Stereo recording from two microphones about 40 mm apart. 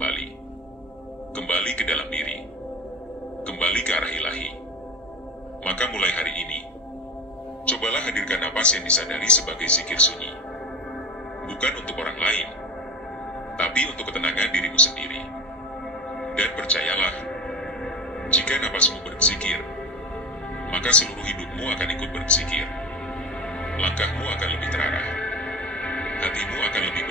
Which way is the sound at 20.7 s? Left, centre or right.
Left.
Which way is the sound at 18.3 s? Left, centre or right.
Left.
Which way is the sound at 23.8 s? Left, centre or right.
Left.